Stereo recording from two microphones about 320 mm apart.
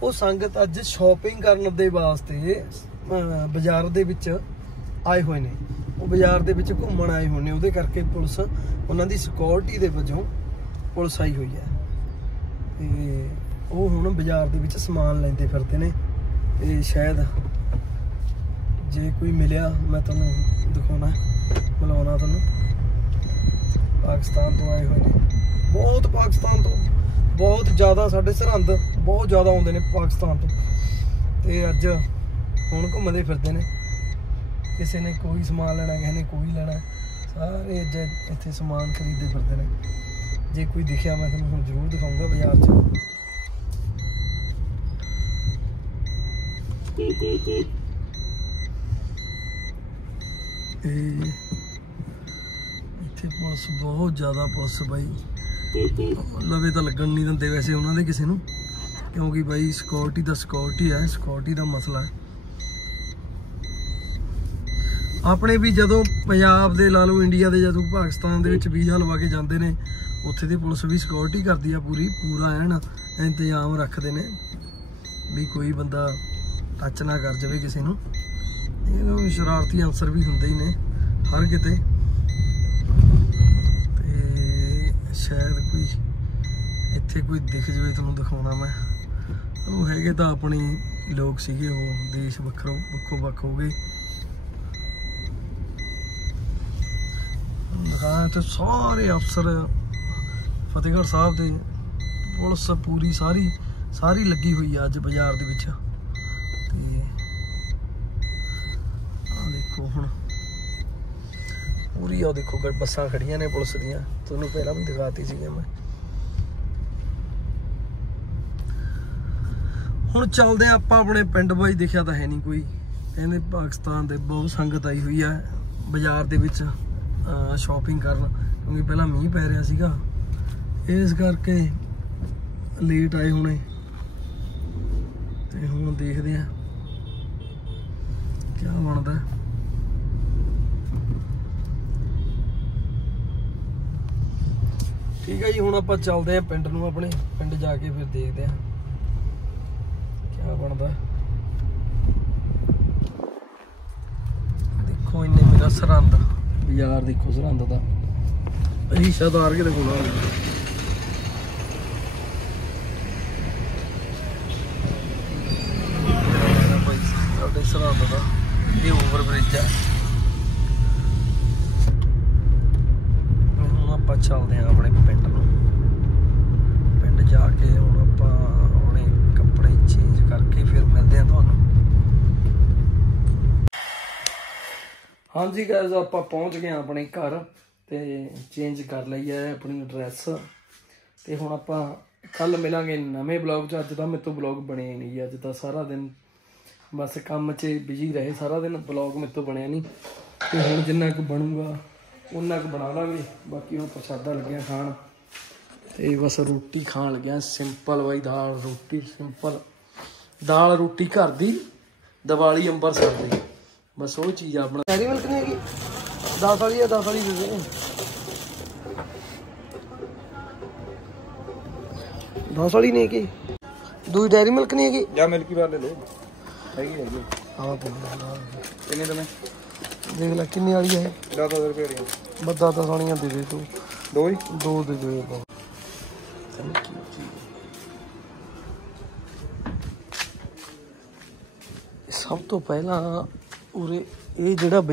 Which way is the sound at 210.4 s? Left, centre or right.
Centre.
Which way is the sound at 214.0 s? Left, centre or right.
Centre.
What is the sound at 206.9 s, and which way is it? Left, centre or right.
Speech, centre.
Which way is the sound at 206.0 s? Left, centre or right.
Right.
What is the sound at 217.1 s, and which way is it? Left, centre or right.
Speech, centre.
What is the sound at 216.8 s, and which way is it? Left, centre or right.
Speech, centre.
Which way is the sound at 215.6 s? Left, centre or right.
Centre.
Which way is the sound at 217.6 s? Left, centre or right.
Centre.